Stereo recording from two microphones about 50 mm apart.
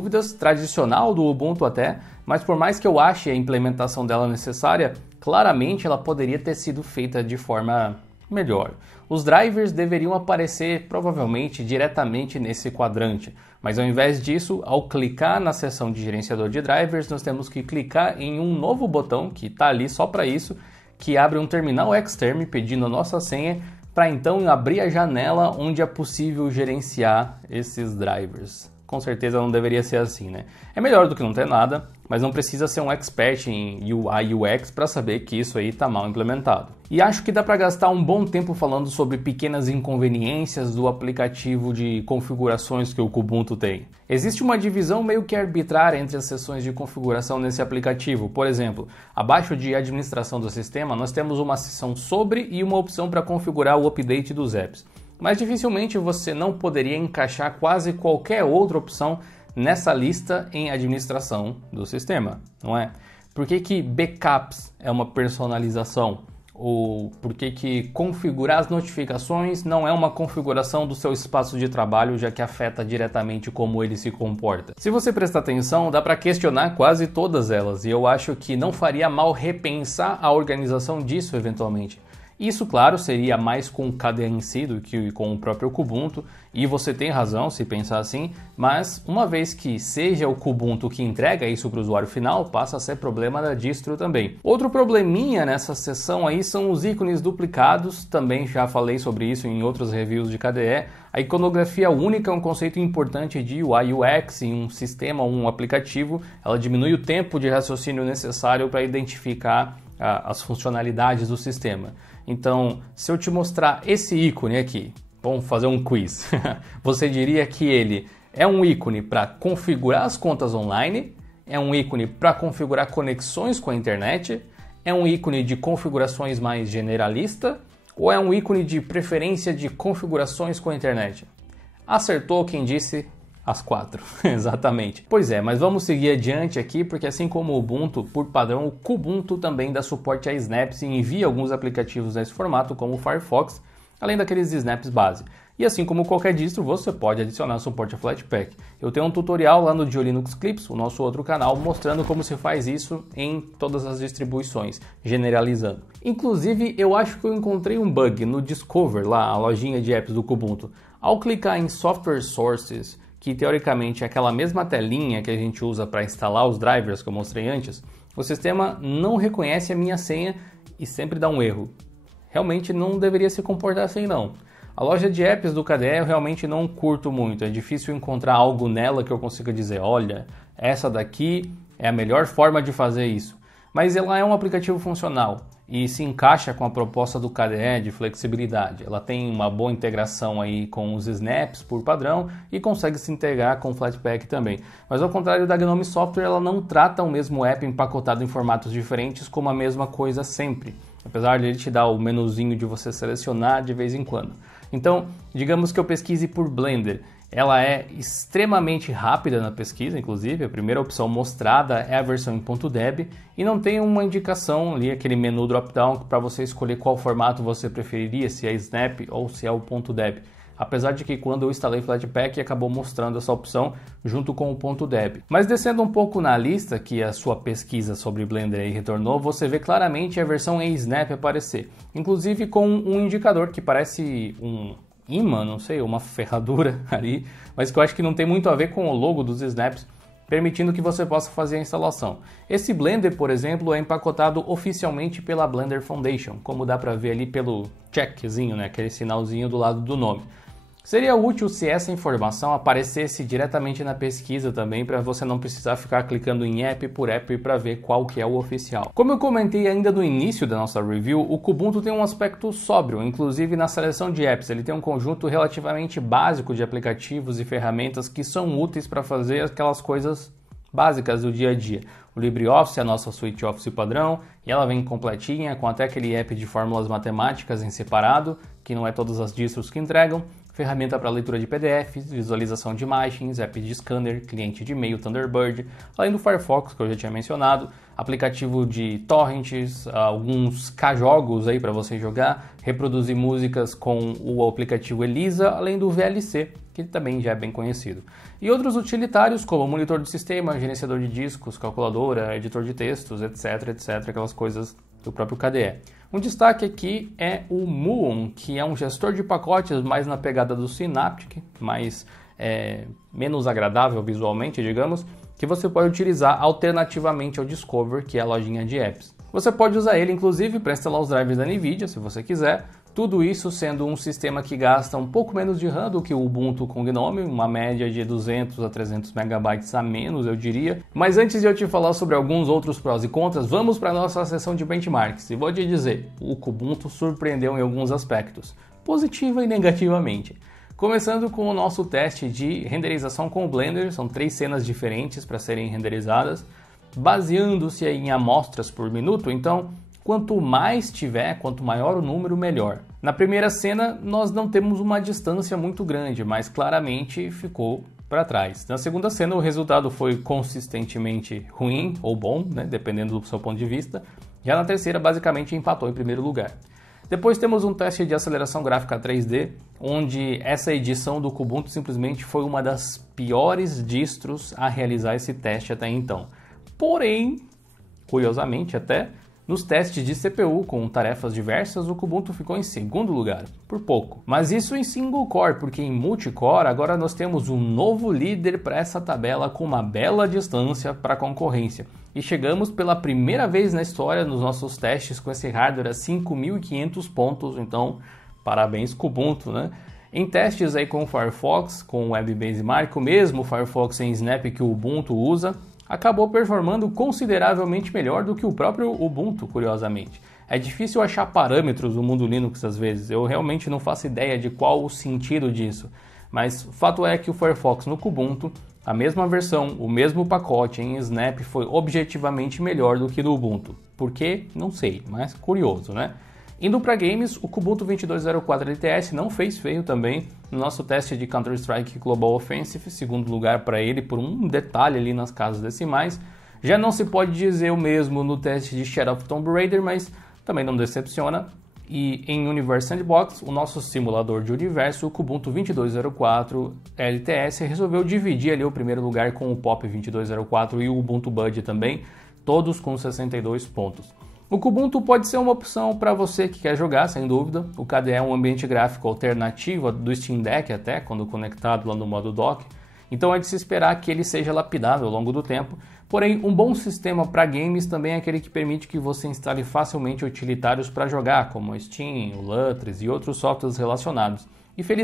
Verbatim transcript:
dúvidas, tradicional do Ubuntu até, mas por mais que eu ache a implementação dela necessária, claramente ela poderia ter sido feita de forma melhor. Os drivers deveriam aparecer provavelmente diretamente nesse quadrante, mas ao invés disso, ao clicar na seção de gerenciador de drivers, nós temos que clicar em um novo botão que está ali só para isso, que abre um terminal Xterm pedindo a nossa senha, para então abrir a janela onde é possível gerenciar esses drivers. Com certeza não deveria ser assim, né? É melhor do que não ter nada, mas não precisa ser um expert em U I U X para saber que isso aí está mal implementado. E acho que dá para gastar um bom tempo falando sobre pequenas inconveniências do aplicativo de configurações que o Kubuntu tem. Existe uma divisão meio que arbitrária entre as seções de configuração nesse aplicativo. Por exemplo, abaixo de administração do sistema, nós temos uma seção sobre e uma opção para configurar o update dos apps. Mas dificilmente você não poderia encaixar quase qualquer outra opção nessa lista em administração do sistema, não é? Por que que backups é uma personalização? Ou por que que configurar as notificações não é uma configuração do seu espaço de trabalho, já que afeta diretamente como ele se comporta? Se você prestar atenção, dá para questionar quase todas elas, e eu acho que não faria mal repensar a organização disso eventualmente. Isso, claro, seria mais com o K D E em si do que com o próprio Kubuntu, e você tem razão se pensar assim, mas uma vez que seja o Kubuntu que entrega isso para o usuário final, passa a ser problema da distro também. Outro probleminha nessa seção aí são os ícones duplicados, também já falei sobre isso em outros reviews de K D E. A iconografia única é um conceito importante de U I U X em um sistema ou um aplicativo, ela diminui o tempo de raciocínio necessário para identificar ah, as funcionalidades do sistema. Então, se eu te mostrar esse ícone aqui, vamos fazer um quiz, você diria que ele é um ícone para configurar as contas online, é um ícone para configurar conexões com a internet, é um ícone de configurações mais generalista ou é um ícone de preferência de configurações com a internet? Acertou quem disse as quatro, exatamente. Pois é, mas vamos seguir adiante aqui, porque assim como o Ubuntu, por padrão, o Kubuntu também dá suporte a snaps e envia alguns aplicativos nesse formato, como o Firefox, além daqueles snaps base. E assim como qualquer distro, você pode adicionar suporte a Flatpak. Eu tenho um tutorial lá no GeoLinux Clips, o nosso outro canal, mostrando como se faz isso em todas as distribuições, generalizando. Inclusive, eu acho que eu encontrei um bug no Discover, lá, a lojinha de apps do Kubuntu. Ao clicar em Software Sources, que teoricamente é aquela mesma telinha que a gente usa para instalar os drivers que eu mostrei antes, o sistema não reconhece a minha senha e sempre dá um erro. Realmente não deveria se comportar assim não. A loja de apps do K D E eu realmente não curto muito, é difícil encontrar algo nela que eu consiga dizer, olha, essa daqui é a melhor forma de fazer isso. Mas ela é um aplicativo funcional e se encaixa com a proposta do K D E de flexibilidade. Ela tem uma boa integração aí com os snaps por padrão e consegue se integrar com o Flatpak também. Mas ao contrário da Gnome Software, ela não trata o mesmo app empacotado em formatos diferentes como a mesma coisa sempre, apesar de ele te dar o menuzinho de você selecionar de vez em quando. Então, digamos que eu pesquise por Blender. Ela é extremamente rápida na pesquisa, inclusive, a primeira opção mostrada é a versão em .deb e não tem uma indicação ali, aquele menu drop-down para você escolher qual formato você preferiria, se é Snap ou se é o .deb. Apesar de que quando eu instalei Flatpak acabou mostrando essa opção junto com o .deb. Mas descendo um pouco na lista que a sua pesquisa sobre Blender aí retornou, você vê claramente a versão em Snap aparecer, inclusive com um indicador que parece um imã, não sei, uma ferradura ali, mas que eu acho que não tem muito a ver com o logo dos snaps, permitindo que você possa fazer a instalação. Esse blender, por exemplo, é empacotado oficialmente pela Blender Foundation, como dá para ver ali pelo checkzinho, né, aquele sinalzinho do lado do nome. Seria útil se essa informação aparecesse diretamente na pesquisa também, para você não precisar ficar clicando em app por app para ver qual que é o oficial. Como eu comentei ainda no início da nossa review, o Kubuntu tem um aspecto sóbrio, inclusive na seleção de apps. Ele tem um conjunto relativamente básico de aplicativos e ferramentas que são úteis para fazer aquelas coisas básicas do dia a dia. O LibreOffice é a nossa suite Office padrão, e ela vem completinha, com até aquele app de fórmulas matemáticas em separado, que não é todas as distros que entregam. Ferramenta para leitura de P D Fs, visualização de imagens, app de scanner, cliente de e-mail Thunderbird, além do Firefox, que eu já tinha mencionado, aplicativo de torrents, alguns K-jogos aí para você jogar, reproduzir músicas com o aplicativo Elisa, além do V L C, que também já é bem conhecido. E outros utilitários como monitor do sistema, gerenciador de discos, calculadora, editor de textos, etc, etc, aquelas coisas do próprio K D E. Um destaque aqui é o Muon, que é um gestor de pacotes mais na pegada do Synaptic, mais é, menos agradável visualmente, digamos, que você pode utilizar alternativamente ao Discover, que é a lojinha de apps. Você pode usar ele, inclusive, para instalar os drivers da NVIDIA, se você quiser. Tudo isso sendo um sistema que gasta um pouco menos de RAM do que o Ubuntu com Gnome, uma média de duzentos a trezentos megabytes a menos, eu diria. Mas antes de eu te falar sobre alguns outros prós e contras, vamos para a nossa seção de benchmarks. E vou te dizer, o Kubuntu surpreendeu em alguns aspectos, positiva e negativamente. Começando com o nosso teste de renderização com o Blender, são três cenas diferentes para serem renderizadas, baseando-se em amostras por minuto, então quanto mais tiver, quanto maior o número, melhor. Na primeira cena, nós não temos uma distância muito grande, mas claramente ficou para trás. Na segunda cena, o resultado foi consistentemente ruim ou bom, né, dependendo do seu ponto de vista. Já na terceira, basicamente empatou em primeiro lugar. Depois temos um teste de aceleração gráfica três D, onde essa edição do Kubuntu simplesmente foi uma das piores distros a realizar esse teste até então. Porém, curiosamente até, nos testes de C P U com tarefas diversas, o Kubuntu ficou em segundo lugar, por pouco. Mas isso em single core, porque em multicore agora nós temos um novo líder para essa tabela com uma bela distância para a concorrência. E chegamos pela primeira vez na história nos nossos testes com esse hardware a cinco mil e quinhentos pontos, então parabéns Kubuntu, né? Em testes aí com o Firefox, com o Web Benchmark, o mesmo Firefox em Snap que o Ubuntu usa, acabou performando consideravelmente melhor do que o próprio Ubuntu, curiosamente. É difícil achar parâmetros no mundo Linux às vezes, eu realmente não faço ideia de qual o sentido disso, mas o fato é que o Firefox no Kubuntu, a mesma versão, o mesmo pacote em Snap foi objetivamente melhor do que no Ubuntu. Por quê? Não sei, mas curioso, né? Indo para games, o Kubuntu vinte e dois zero quatro L T S não fez feio também no nosso teste de Counter-Strike Global Offensive, segundo lugar para ele por um detalhe ali nas casas decimais. Já não se pode dizer o mesmo no teste de Shadow of Tomb Raider, mas também não decepciona. E em Universe Sandbox, o nosso simulador de universo, o Kubuntu vinte e dois zero quatro L T S resolveu dividir ali o primeiro lugar com o Pop vinte e dois zero quatro e o Ubuntu Bud também, todos com sessenta e dois pontos. O Kubuntu pode ser uma opção para você que quer jogar, sem dúvida. O K D E é um ambiente gráfico alternativo do Steam Deck até, quando conectado lá no modo dock. Então é de se esperar que ele seja lapidado ao longo do tempo. Porém, um bom sistema para games também é aquele que permite que você instale facilmente utilitários para jogar, como o Steam, o Lutris e outros softwares relacionados. E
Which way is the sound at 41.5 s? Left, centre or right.
Centre.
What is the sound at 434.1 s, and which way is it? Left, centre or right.
Speech, centre.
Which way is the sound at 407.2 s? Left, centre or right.
Left.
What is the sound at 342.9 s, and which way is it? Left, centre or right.
Speech, centre.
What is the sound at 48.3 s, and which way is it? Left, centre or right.
Speech, centre.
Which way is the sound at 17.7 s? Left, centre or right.
Centre.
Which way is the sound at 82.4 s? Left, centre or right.
Centre.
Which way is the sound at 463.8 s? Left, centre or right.
Centre.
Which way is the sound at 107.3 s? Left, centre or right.
Centre.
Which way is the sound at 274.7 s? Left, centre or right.
Centre.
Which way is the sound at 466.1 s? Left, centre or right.
Centre.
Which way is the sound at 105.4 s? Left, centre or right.
Centre.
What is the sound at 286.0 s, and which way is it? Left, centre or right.
Speech, centre.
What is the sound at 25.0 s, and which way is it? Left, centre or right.
Speech, centre.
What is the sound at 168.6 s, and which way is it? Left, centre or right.
Speech, centre.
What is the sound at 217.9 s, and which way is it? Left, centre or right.
Speech, centre.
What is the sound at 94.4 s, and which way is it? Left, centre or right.
Speech, centre.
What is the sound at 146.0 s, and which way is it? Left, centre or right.
Speech, centre.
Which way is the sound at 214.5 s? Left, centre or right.
Centre.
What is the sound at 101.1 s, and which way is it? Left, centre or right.
Speech, centre.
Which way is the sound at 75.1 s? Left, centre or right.
Centre.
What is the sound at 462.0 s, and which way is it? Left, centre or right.
Speech, centre.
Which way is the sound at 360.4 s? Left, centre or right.
Centre.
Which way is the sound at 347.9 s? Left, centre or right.
Centre.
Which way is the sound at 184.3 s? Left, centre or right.
Centre.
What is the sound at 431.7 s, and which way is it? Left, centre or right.
Speech, centre.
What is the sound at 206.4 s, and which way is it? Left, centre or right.
Speech, centre.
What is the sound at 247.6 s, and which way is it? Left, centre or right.
Speech, centre.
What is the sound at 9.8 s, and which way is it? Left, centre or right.
Speech, centre.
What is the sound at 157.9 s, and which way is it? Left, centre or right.
Speech, centre.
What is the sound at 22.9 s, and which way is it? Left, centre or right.
Speech, right.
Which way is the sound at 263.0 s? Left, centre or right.
Centre.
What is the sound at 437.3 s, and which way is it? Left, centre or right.
Speech, centre.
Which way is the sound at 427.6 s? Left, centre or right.
Centre.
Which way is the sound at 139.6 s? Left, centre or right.
Centre.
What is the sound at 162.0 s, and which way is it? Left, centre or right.
Speech, centre.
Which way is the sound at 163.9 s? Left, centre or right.
Centre.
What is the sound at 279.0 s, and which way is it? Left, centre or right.
Speech, centre.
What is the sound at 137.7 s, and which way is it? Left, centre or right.
Speech, centre.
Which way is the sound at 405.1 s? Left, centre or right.
Centre.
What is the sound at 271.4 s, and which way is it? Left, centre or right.
Speech, centre.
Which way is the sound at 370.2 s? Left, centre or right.
Centre.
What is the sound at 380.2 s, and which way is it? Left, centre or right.
Speech, left.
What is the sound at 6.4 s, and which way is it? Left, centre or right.
Speech, centre.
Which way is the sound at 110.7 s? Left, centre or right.
Centre.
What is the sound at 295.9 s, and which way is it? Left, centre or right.
Speech, centre.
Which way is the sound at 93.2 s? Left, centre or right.
Centre.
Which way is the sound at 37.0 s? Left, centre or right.
Centre.